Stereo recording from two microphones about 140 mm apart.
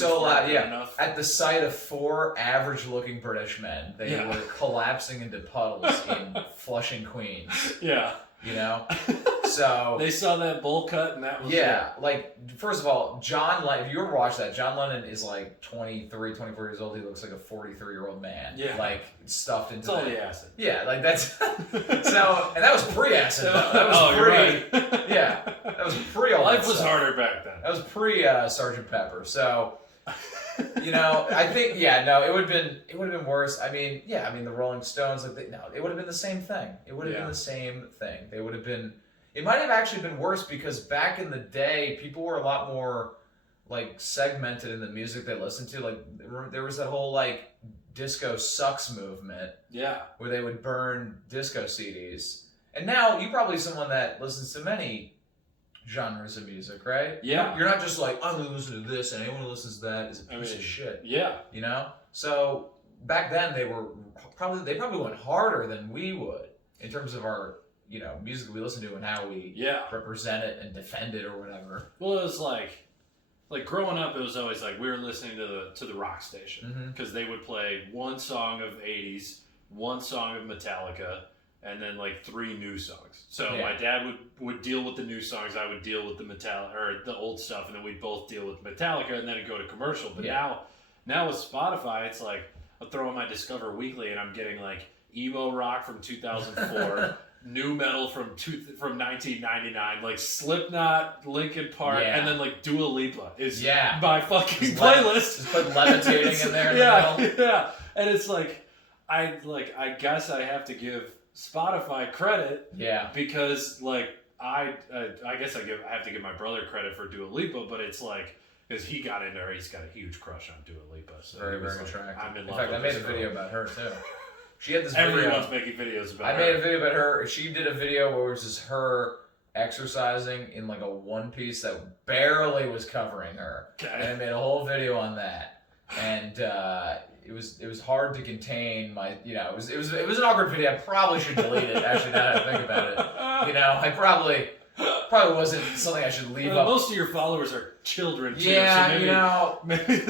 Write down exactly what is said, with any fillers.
So uh, yeah, enough. At the sight of four average-looking British men, they yeah. were collapsing into puddles in Flushing, Queens. Yeah. You know? So... They saw that bowl cut and that was Yeah. It. Like, first of all, John Lennon, if you ever watch that, John Lennon is like twenty-three, twenty-four years old. He looks like a forty-three-year-old man. Yeah. Like, stuffed into... It's all the acid. Yeah, like that's... so, and that was pre-acid, though. That was oh, pre... Right. Yeah. That was pre all Life was stuff. harder back then. That was pre uh, Sergeant Pepper. So... you know, I think yeah, no, it would have been it would have been worse. I mean, yeah, I mean the Rolling Stones, like they, no, it would have been the same thing. It would have yeah. been the same thing. They would have been. It might have actually been worse because back in the day, people were a lot more like segmented in the music they listened to. Like there was that whole like disco sucks movement. Yeah, where they would burn disco C Ds. And now you're probably someone that listens to many genres of music, right? Yeah. You're not just like, I'm going to listen to this and anyone who listens to that is a piece I mean, of shit. Yeah. You know? So back then they were probably, they probably went harder than we would in terms of our, you know, music we listen to and how we yeah. represent it and defend it or whatever. Well, it was like, like growing up, it was always like we were listening to the, to the rock station because mm-hmm. they would play one song of eighties, one song of Metallica, and then like three new songs. So yeah. my dad would, would deal with the new songs, I would deal with the Metallica or the old stuff, and then we'd both deal with Metallica, and then it'd go to commercial. But yeah. now, now with Spotify, it's like I'll throw in my Discover Weekly, and I'm getting like emo rock from two thousand four, new metal from two, from nineteen ninety-nine, like Slipknot, Linkin Park, yeah. and then like Dua Lipa is yeah. my fucking just playlist. Just put Levitating in there. In yeah, the middle. yeah, and it's like I like I guess I have to give Spotify credit, yeah, because like I, uh, I guess I give I have to give my brother credit for Dua Lipa, but it's like because he got in there, he's got a huge crush on Dua Lipa, so very very like, attractive. I'm in, in love fact, with I made a girl. video about her too. She had this. Everyone's video. making videos about. I her. made a video about her. She did a video where it was just her exercising in like a one piece that barely was covering her, okay. and I made a whole video on that, and. uh It was it was hard to contain my you know it was it was it was an awkward video. I probably should delete it. Actually, now that I think about it, you know, I probably probably wasn't something I should leave well, up. Most of your followers are children too. Yeah, so maybe, you know. Maybe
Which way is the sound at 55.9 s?
20° left (ahead or behind).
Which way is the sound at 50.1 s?
20° left (ahead or behind).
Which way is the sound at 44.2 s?
20° left (ahead or behind).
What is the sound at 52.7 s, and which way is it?
A man's voice, 20° left (ahead or behind).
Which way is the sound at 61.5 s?
20° left (ahead or behind).